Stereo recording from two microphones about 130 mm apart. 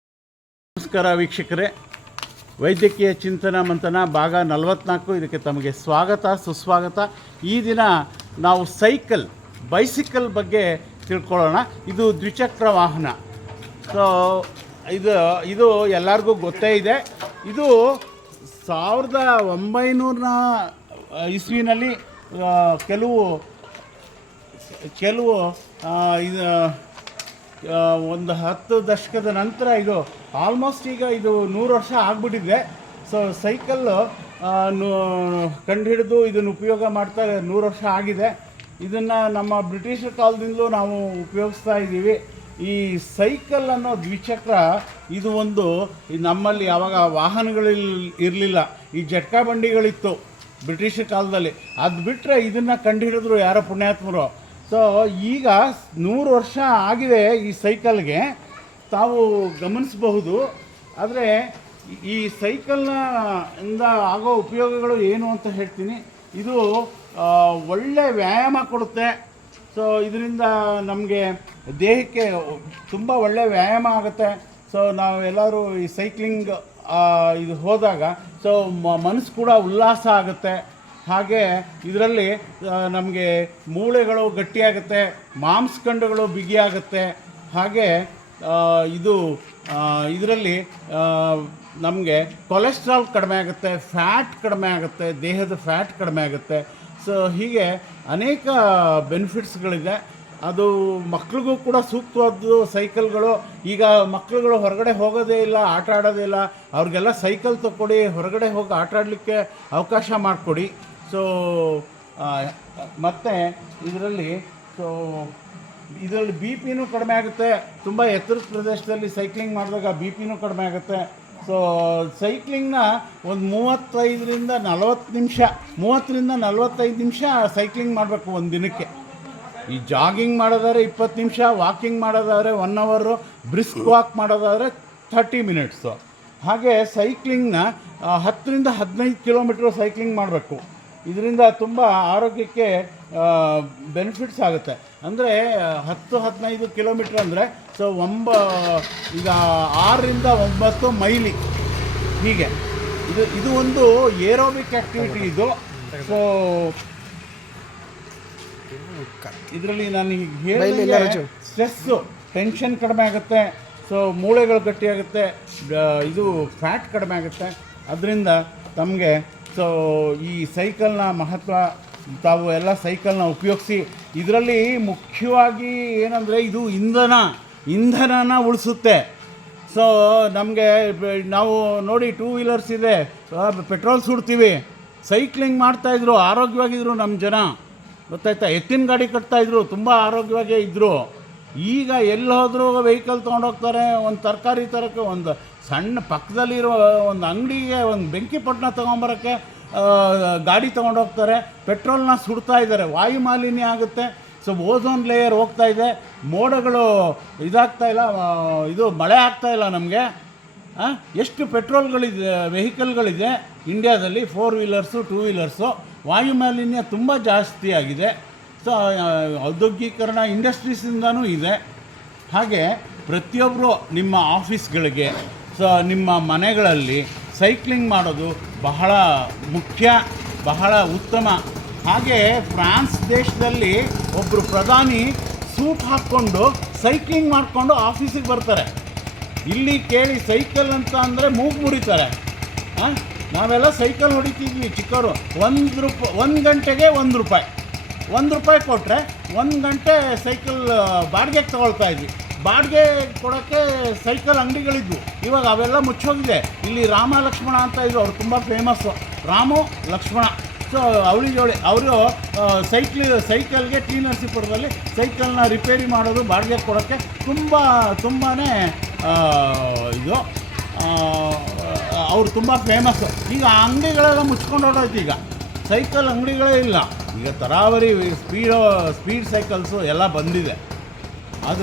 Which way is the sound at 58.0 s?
90° right.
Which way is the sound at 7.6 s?
Centre (ahead or behind).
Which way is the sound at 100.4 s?
50° right (ahead or behind).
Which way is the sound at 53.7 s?
35° right (ahead or behind).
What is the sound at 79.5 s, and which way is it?
A man's voice, 35° right (ahead or behind).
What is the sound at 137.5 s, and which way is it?
A man's voice, 55° right (ahead or behind).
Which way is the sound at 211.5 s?
15° right (ahead or behind).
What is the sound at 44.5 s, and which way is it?
A man's voice, 50° right (ahead or behind).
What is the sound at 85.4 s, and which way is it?
A man's voice, 45° right (ahead or behind).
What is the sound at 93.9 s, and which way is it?
A man's voice, 55° right (ahead or behind).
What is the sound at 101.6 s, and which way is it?
A man's voice, 55° right (ahead or behind).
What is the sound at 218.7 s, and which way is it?
A man's voice, 50° right (ahead or behind).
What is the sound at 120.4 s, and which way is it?
Speech, 30° right (ahead or behind).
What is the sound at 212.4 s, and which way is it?
A man's voice, 40° right (ahead or behind).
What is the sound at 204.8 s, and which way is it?
Speech, 60° right (ahead or behind).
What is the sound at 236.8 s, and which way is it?
Speech, 55° right (ahead or behind).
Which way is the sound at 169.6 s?
20° right (ahead or behind).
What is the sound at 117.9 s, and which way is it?
A man's voice, 45° right (ahead or behind).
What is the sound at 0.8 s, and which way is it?
A man's voice, 5° left (ahead or behind).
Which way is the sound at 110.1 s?
45° right (ahead or behind).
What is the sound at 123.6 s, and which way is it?
A man's voice, 60° right (ahead or behind).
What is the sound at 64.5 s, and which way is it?
A man's voice, 10° right (ahead or behind).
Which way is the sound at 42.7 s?
15° right (ahead or behind).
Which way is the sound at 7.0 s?
35° right (ahead or behind).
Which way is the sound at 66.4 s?
20° right (ahead or behind).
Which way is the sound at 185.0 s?
20° right (ahead or behind).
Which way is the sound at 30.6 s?
60° right (ahead or behind).